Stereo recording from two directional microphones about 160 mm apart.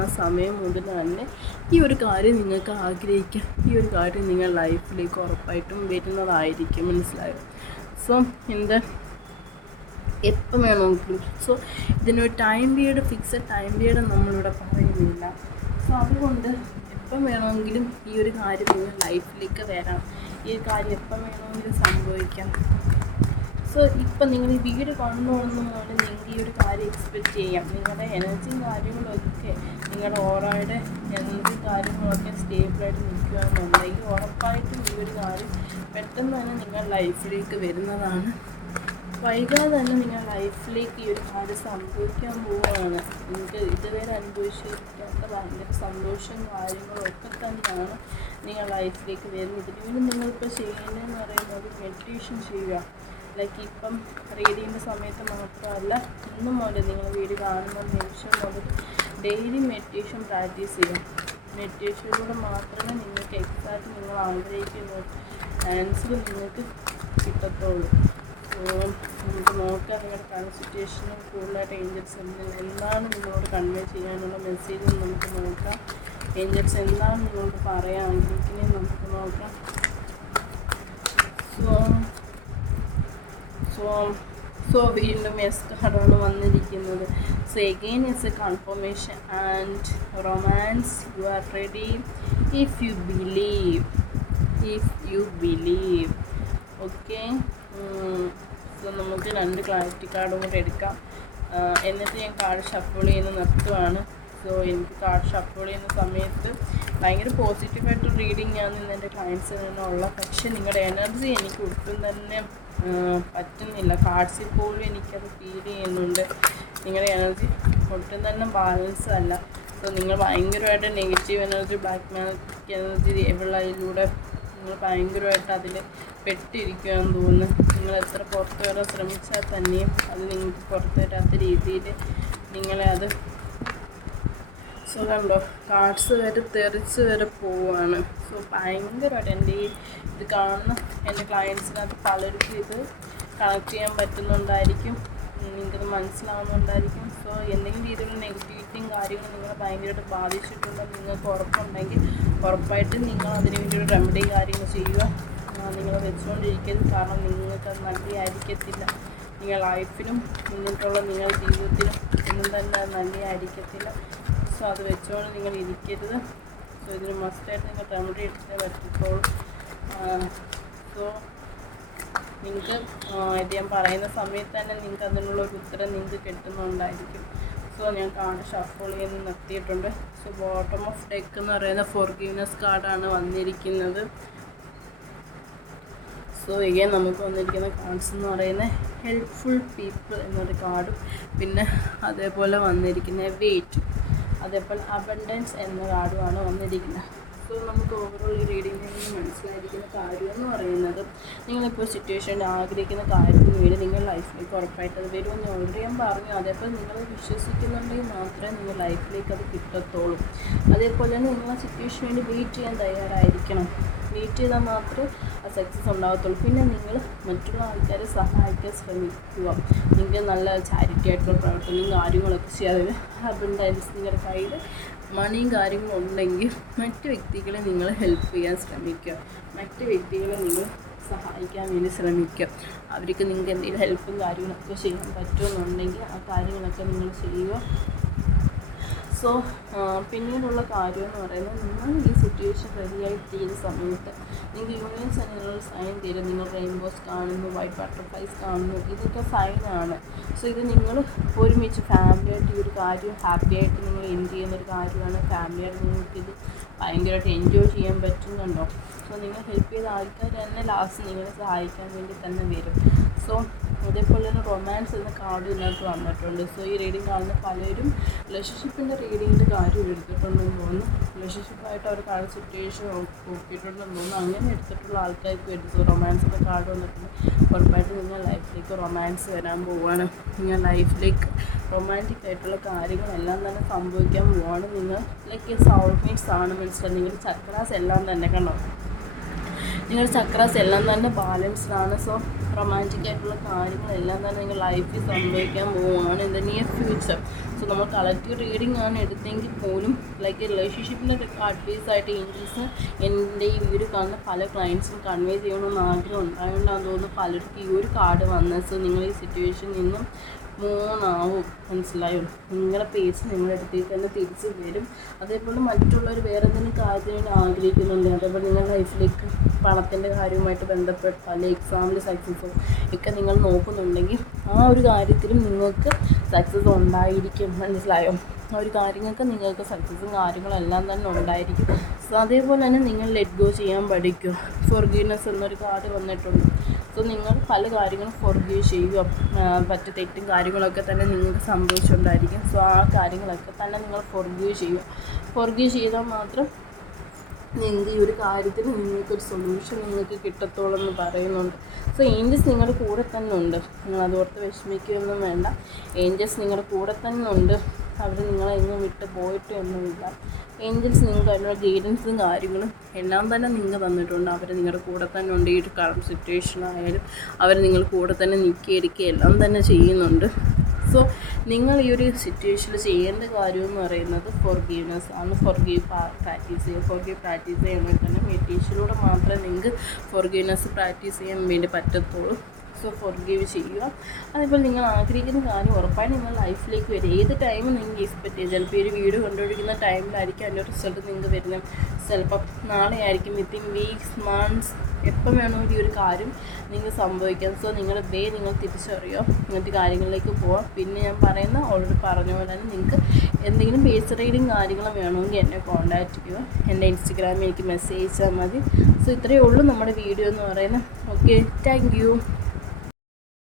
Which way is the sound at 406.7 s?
60° left (ahead or behind).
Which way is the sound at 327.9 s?
40° left (ahead or behind).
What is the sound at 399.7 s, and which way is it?
Speech, 50° left (ahead or behind).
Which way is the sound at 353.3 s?
35° left (ahead or behind).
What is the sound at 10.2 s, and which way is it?
Speech, 50° left (ahead or behind).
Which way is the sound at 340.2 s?
60° left (ahead or behind).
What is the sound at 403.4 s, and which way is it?
Speech, 50° left (ahead or behind).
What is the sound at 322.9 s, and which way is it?
A woman's voice, 45° left (ahead or behind).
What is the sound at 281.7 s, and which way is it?
Speech, 60° left (ahead or behind).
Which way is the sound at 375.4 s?
50° left (ahead or behind).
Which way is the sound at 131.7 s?
45° left (ahead or behind).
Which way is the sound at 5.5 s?
55° left (ahead or behind).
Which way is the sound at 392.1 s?
55° left (ahead or behind).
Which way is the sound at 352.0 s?
30° left (ahead or behind).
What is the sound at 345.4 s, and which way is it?
A woman's voice, 35° left (ahead or behind).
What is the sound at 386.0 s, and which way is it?
Speech, 50° left (ahead or behind).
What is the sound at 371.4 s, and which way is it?
Speech, 50° left (ahead or behind).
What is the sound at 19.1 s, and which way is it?
Speech, 65° left (ahead or behind).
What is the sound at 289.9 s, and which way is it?
Speech, 40° left (ahead or behind).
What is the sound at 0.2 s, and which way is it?
Speech, 60° left (ahead or behind).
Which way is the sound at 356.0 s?
35° left (ahead or behind).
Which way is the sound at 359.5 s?
30° left (ahead or behind).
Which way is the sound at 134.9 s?
55° left (ahead or behind).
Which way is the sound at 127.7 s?
40° left (ahead or behind).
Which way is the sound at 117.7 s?
25° left (ahead or behind).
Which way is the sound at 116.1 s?
20° left (ahead or behind).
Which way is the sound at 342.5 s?
45° left (ahead or behind).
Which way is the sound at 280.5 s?
90° left.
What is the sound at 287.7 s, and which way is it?
Speech, 40° left (ahead or behind).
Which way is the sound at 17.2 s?
55° left (ahead or behind).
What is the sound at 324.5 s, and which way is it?
A woman's voice, 45° left (ahead or behind).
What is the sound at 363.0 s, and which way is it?
A woman's voice, 65° left (ahead or behind).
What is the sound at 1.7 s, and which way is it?
Speech, 55° left (ahead or behind).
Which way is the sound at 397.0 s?
45° left (ahead or behind).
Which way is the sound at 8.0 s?
55° left (ahead or behind).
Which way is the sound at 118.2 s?
45° left (ahead or behind).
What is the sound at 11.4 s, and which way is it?
Speech, 60° left (ahead or behind).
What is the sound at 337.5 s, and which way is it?
Speech, 35° left (ahead or behind).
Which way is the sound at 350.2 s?
35° left (ahead or behind).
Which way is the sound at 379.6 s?
60° left (ahead or behind).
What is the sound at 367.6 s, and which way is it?
Speech, 65° left (ahead or behind).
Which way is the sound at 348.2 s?
25° left (ahead or behind).